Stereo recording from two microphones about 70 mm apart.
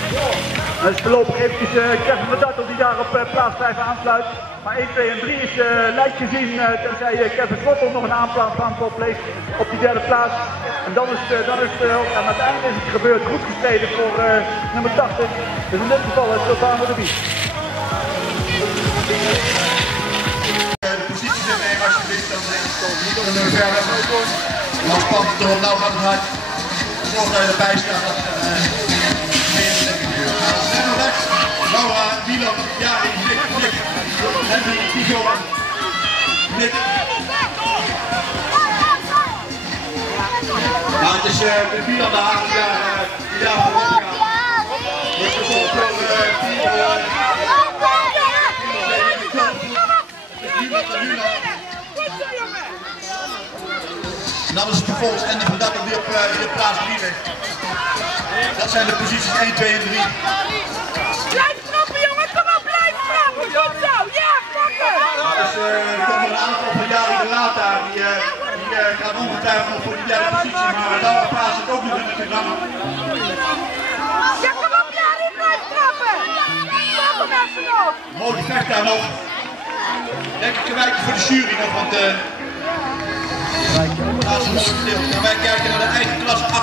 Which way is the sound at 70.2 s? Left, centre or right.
Centre.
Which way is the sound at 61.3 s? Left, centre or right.
Right.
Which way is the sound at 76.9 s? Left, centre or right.
Right.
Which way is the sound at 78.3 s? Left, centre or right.
Centre.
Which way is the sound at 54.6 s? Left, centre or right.
Centre.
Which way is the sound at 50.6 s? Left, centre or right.
Right.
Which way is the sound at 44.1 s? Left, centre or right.
Centre.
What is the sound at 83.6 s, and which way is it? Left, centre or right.
Speech, centre.